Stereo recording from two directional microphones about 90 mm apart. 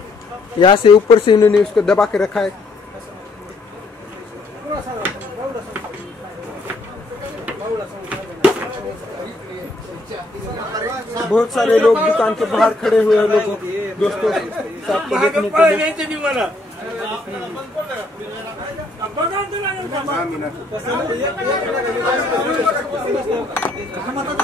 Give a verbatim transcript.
यहाँ से ऊपर से इन्होंने उसको दबा के रखा है। बहुत सारे लोग दुकान के बाहर खड़े हुए हैं लोगों दोस्तों साथ को देखने के लिए।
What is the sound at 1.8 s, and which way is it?
Speech, 5° left (ahead or behind).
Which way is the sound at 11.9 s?
15° right (ahead or behind).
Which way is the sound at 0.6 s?
65° left (ahead or behind).